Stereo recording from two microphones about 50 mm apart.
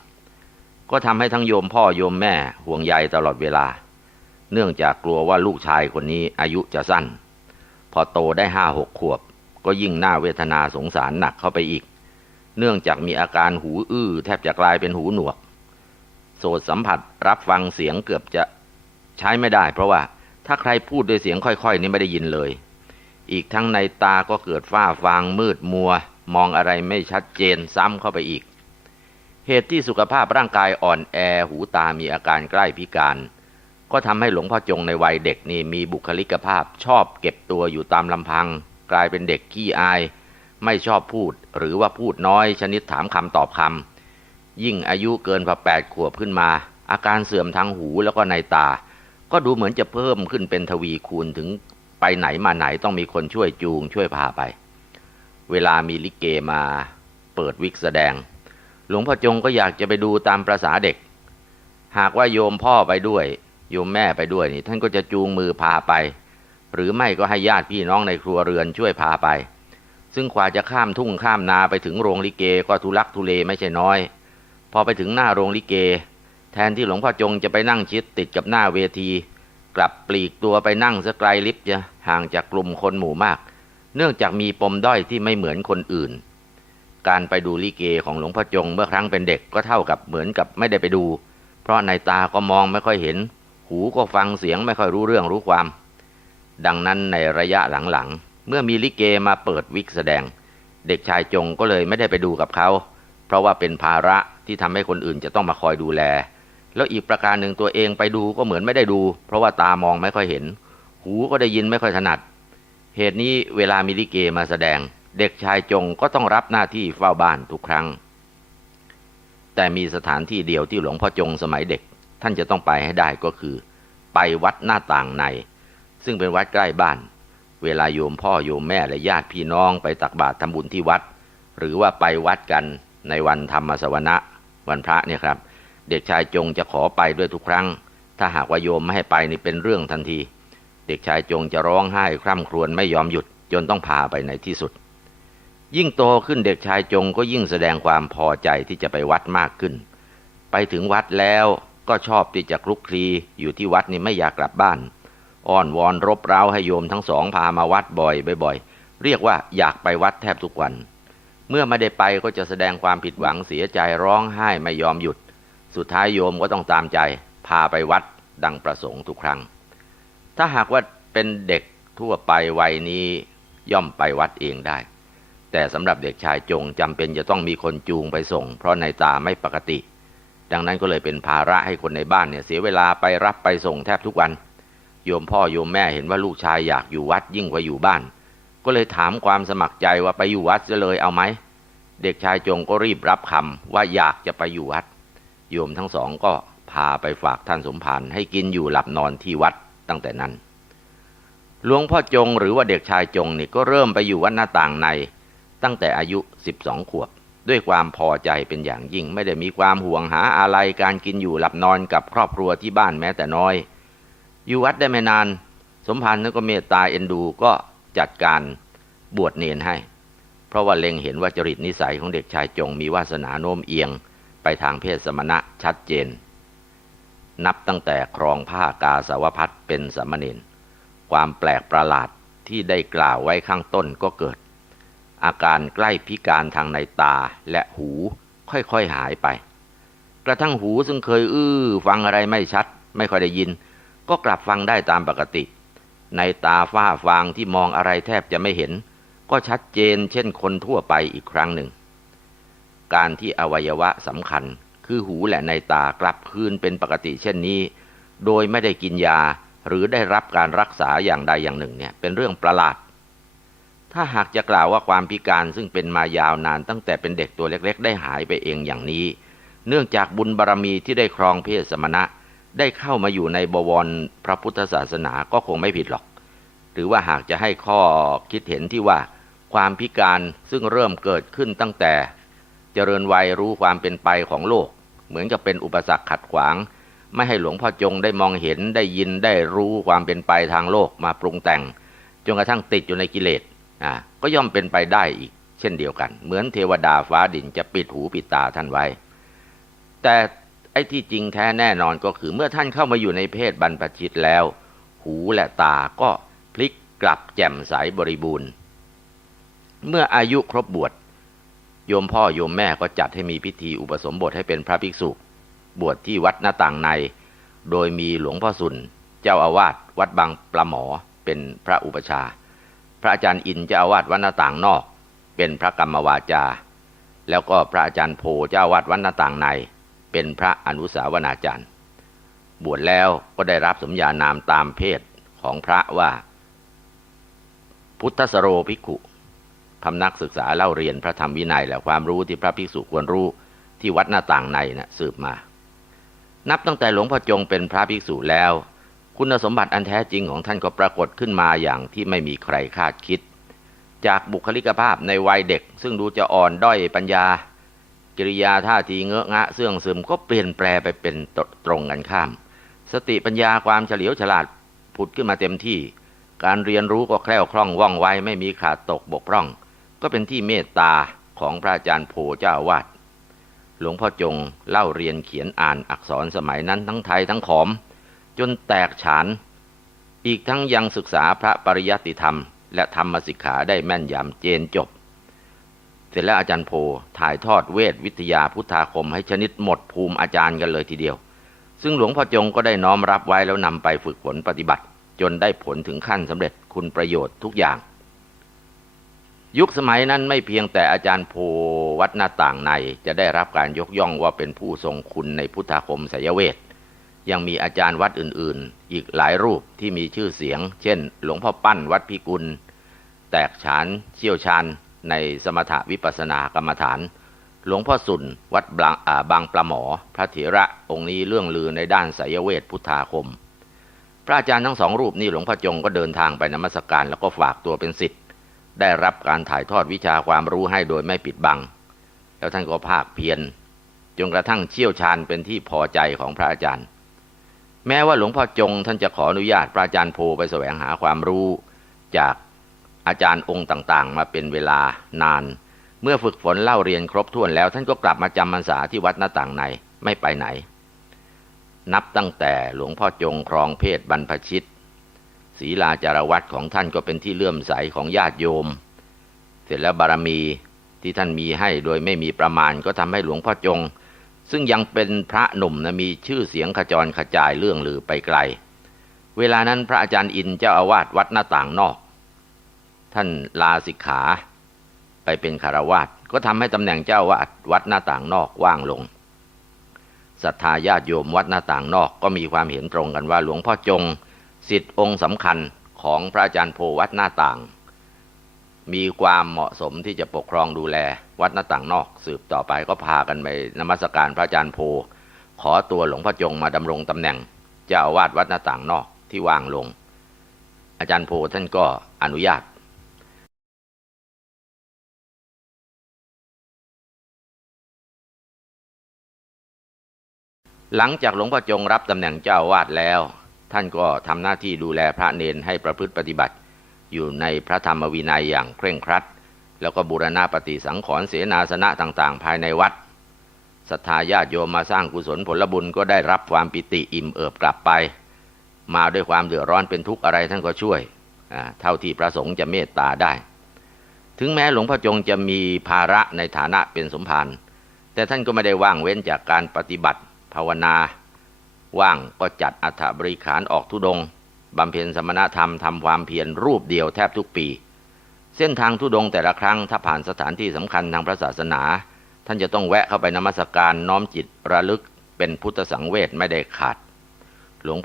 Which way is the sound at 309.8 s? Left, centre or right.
Right.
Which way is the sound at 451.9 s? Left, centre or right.
Right.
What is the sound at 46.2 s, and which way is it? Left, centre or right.
Speech, right.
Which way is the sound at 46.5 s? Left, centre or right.
Right.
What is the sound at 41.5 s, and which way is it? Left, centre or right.
A man's voice, right.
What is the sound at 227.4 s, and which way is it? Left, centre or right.
A man's voice, right.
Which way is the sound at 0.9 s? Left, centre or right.
Right.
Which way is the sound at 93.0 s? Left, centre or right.
Right.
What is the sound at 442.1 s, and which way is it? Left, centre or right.
Speech, right.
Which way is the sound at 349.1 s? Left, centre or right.
Right.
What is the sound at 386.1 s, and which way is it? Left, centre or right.
Speech, right.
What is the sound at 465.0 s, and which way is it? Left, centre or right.
A man's voice, right.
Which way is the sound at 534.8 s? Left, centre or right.
Right.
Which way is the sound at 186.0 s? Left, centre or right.
Right.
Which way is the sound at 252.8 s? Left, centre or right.
Right.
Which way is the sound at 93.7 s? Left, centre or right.
Right.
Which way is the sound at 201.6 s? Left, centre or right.
Right.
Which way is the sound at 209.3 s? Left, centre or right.
Right.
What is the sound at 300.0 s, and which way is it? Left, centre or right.
A man's voice, right.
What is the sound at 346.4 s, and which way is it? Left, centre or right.
A man's voice, right.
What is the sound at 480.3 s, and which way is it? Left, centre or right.
A man's voice, right.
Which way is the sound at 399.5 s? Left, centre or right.
Right.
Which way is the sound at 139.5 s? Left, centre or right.
Right.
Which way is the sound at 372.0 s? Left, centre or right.
Right.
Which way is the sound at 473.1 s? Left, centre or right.
Right.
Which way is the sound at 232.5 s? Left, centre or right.
Right.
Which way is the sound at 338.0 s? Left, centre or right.
Right.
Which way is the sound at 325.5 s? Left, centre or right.
Right.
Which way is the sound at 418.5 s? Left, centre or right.
Right.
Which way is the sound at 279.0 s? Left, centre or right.
Right.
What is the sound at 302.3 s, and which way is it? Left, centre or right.
Speech, right.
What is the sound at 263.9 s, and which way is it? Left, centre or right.
Speech, right.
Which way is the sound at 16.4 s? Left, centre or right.
Right.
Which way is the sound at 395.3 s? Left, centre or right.
Right.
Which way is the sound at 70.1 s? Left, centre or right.
Right.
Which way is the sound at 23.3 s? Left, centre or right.
Right.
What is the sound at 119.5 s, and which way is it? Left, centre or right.
Speech, right.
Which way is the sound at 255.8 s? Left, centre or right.
Right.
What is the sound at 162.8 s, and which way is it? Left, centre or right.
A man's voice, right.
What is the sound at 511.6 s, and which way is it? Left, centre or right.
Speech, right.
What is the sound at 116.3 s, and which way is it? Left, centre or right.
Speech, right.